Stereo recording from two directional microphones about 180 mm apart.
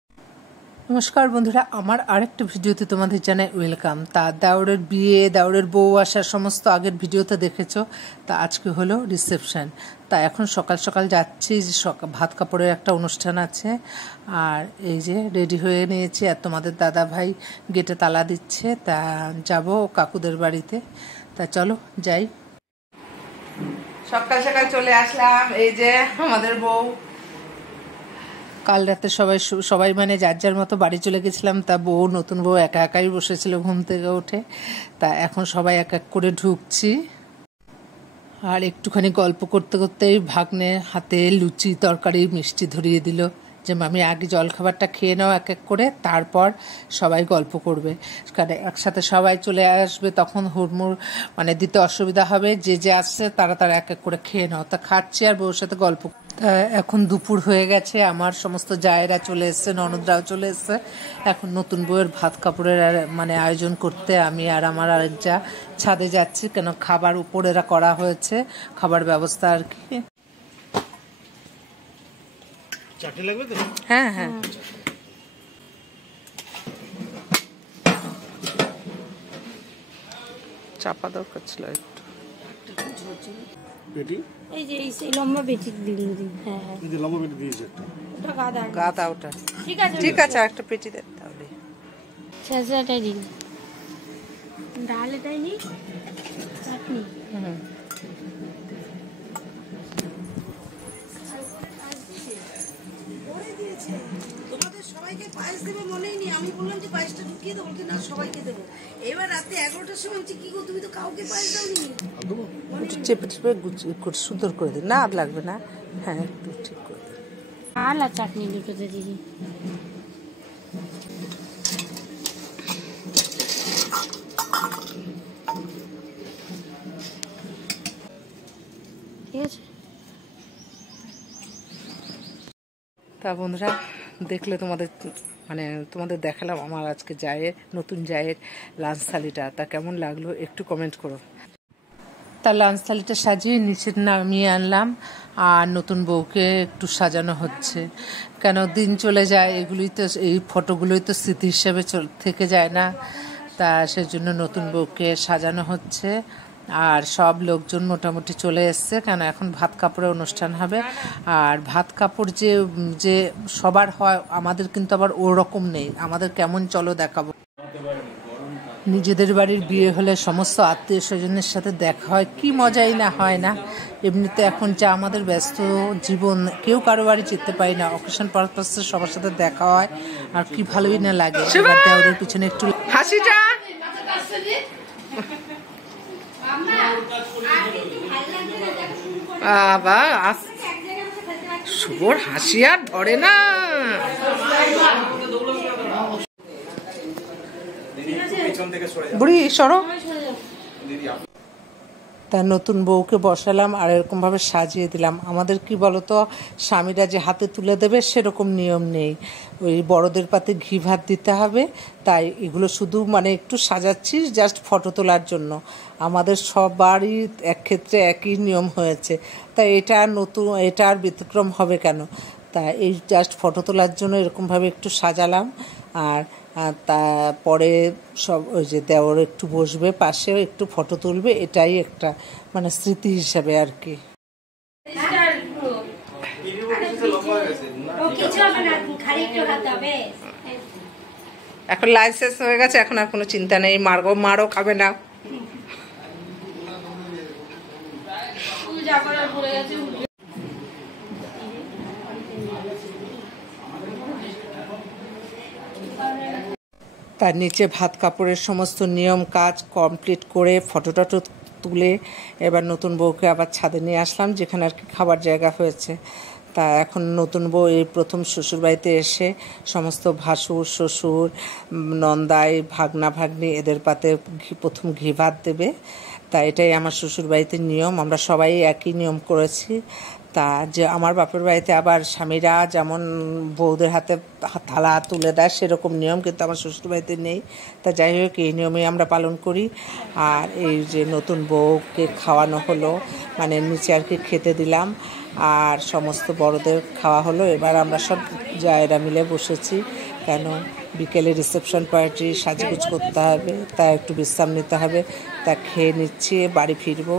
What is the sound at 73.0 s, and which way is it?
Speech, 40° left (ahead or behind).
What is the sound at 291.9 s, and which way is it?
Speech, 30° right (ahead or behind).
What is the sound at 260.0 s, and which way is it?
Speech, 35° right (ahead or behind).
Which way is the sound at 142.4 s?
35° right (ahead or behind).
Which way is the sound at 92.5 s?
40° right (ahead or behind).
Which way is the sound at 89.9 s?
Centre (ahead or behind).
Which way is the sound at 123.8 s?
15° left (ahead or behind).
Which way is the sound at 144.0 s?
30° right (ahead or behind).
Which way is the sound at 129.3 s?
35° right (ahead or behind).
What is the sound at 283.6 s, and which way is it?
Speech, 25° right (ahead or behind).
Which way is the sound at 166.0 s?
25° right (ahead or behind).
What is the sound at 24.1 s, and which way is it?
A woman's voice, 10° right (ahead or behind).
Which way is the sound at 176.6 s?
30° right (ahead or behind).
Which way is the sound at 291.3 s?
20° right (ahead or behind).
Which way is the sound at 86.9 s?
35° left (ahead or behind).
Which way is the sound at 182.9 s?
5° left (ahead or behind).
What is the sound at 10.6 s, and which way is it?
A woman's voice, 30° right (ahead or behind).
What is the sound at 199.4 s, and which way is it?
A woman's voice, centre (ahead or behind).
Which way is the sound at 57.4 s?
35° right (ahead or behind).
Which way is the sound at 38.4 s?
35° right (ahead or behind).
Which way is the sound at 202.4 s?
20° right (ahead or behind).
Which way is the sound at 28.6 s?
40° right (ahead or behind).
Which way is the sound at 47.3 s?
30° right (ahead or behind).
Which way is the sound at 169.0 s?
35° right (ahead or behind).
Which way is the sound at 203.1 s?
30° right (ahead or behind).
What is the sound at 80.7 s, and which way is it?
Speech, 10° right (ahead or behind).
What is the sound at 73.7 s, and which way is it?
A woman's voice, centre (ahead or behind).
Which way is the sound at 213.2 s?
30° right (ahead or behind).